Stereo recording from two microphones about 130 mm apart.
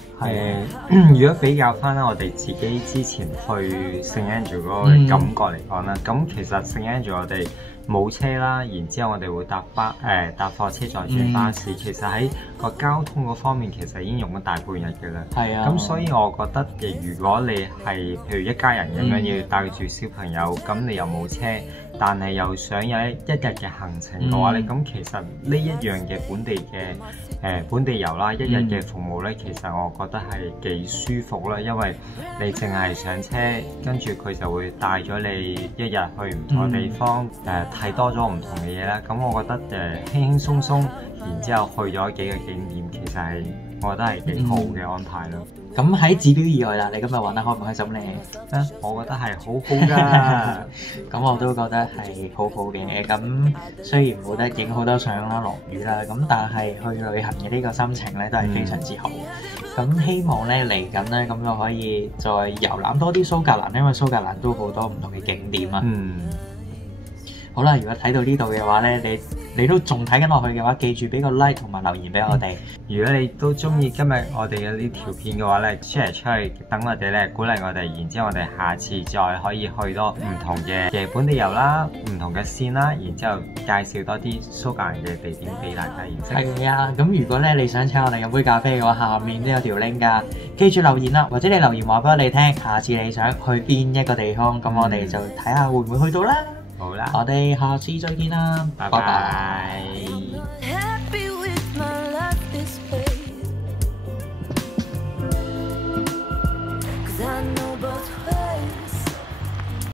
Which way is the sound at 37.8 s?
15° right (ahead or behind).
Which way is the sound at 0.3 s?
25° right (ahead or behind).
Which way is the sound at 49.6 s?
35° left (ahead or behind).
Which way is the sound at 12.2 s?
Centre (ahead or behind).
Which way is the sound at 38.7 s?
15° right (ahead or behind).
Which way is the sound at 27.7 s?
10° right (ahead or behind).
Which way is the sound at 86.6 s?
40° left (ahead or behind).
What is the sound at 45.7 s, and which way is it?
A man's voice, 35° left (ahead or behind).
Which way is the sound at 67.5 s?
35° left (ahead or behind).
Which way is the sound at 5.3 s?
20° right (ahead or behind).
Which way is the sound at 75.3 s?
15° right (ahead or behind).